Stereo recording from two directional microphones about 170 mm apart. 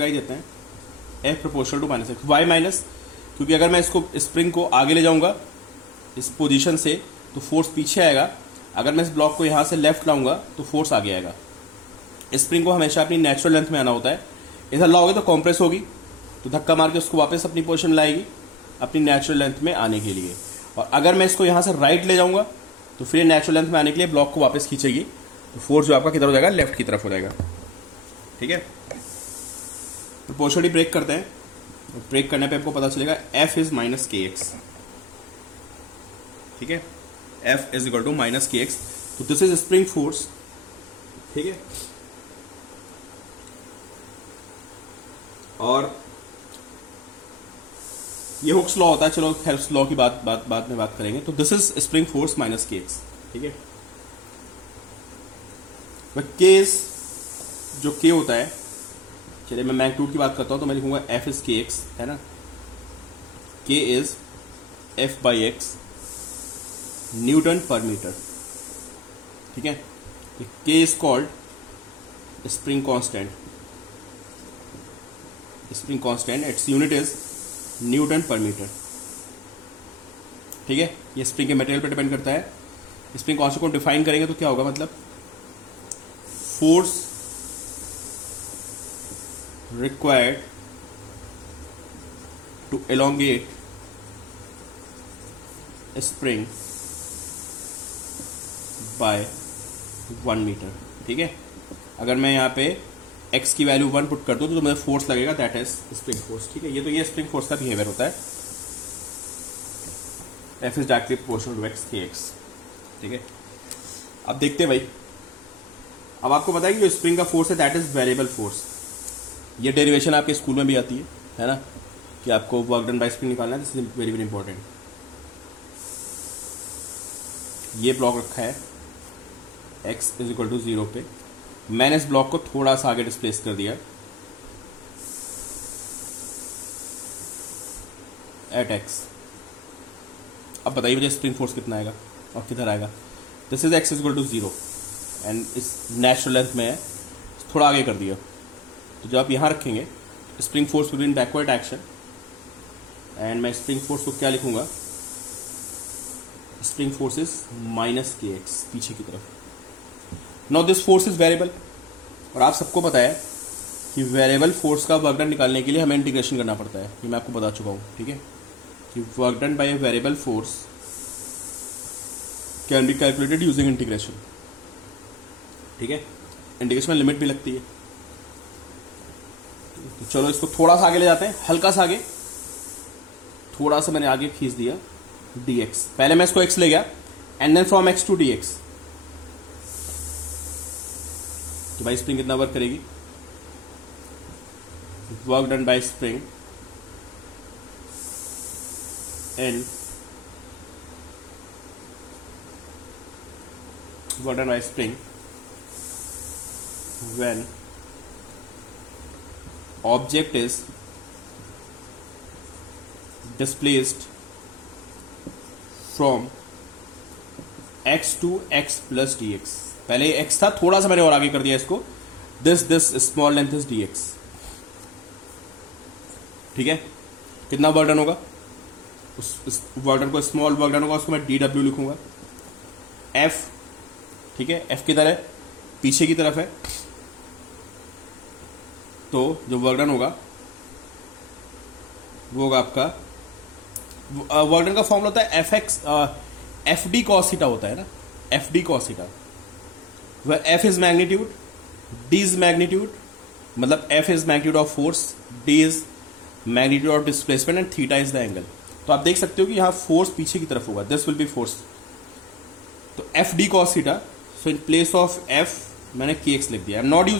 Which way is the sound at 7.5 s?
30° left (ahead or behind).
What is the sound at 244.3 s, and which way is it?
Speech, 30° left (ahead or behind).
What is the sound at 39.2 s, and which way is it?
Speech, 20° left (ahead or behind).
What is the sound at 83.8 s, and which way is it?
Speech, 40° left (ahead or behind).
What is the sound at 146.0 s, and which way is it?
Speech, 35° left (ahead or behind).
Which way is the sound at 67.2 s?
30° left (ahead or behind).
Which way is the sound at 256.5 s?
30° left (ahead or behind).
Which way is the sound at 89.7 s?
35° left (ahead or behind).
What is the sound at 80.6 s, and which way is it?
Speech, 35° left (ahead or behind).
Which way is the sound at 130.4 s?
20° left (ahead or behind).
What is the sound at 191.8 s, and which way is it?
Speech, 25° left (ahead or behind).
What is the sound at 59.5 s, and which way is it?
Speech, 25° left (ahead or behind).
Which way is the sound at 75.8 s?
25° left (ahead or behind).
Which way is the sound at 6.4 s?
20° left (ahead or behind).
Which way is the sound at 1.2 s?
25° left (ahead or behind).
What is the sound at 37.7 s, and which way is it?
Speech, 60° left (ahead or behind).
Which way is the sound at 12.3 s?
30° left (ahead or behind).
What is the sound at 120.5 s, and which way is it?
Speech, 35° left (ahead or behind).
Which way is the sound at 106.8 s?
20° left (ahead or behind).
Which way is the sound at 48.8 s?
20° left (ahead or behind).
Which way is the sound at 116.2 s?
25° left (ahead or behind).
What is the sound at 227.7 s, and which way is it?
Speech, 40° left (ahead or behind).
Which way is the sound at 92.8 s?
30° left (ahead or behind).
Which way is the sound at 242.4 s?
30° left (ahead or behind).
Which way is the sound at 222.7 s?
20° left (ahead or behind).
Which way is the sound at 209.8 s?
25° left (ahead or behind).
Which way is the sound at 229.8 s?
30° left (ahead or behind).